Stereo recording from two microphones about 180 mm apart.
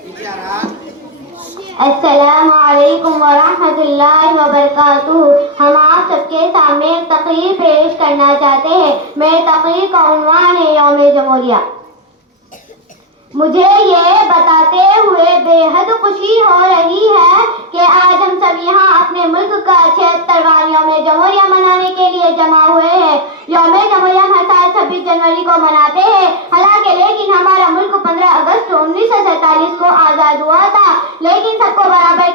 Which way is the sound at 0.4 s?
15° right (ahead or behind).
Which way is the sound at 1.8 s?
25° right (ahead or behind).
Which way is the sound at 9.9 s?
30° right (ahead or behind).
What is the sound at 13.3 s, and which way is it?
A child's voice, 25° right (ahead or behind).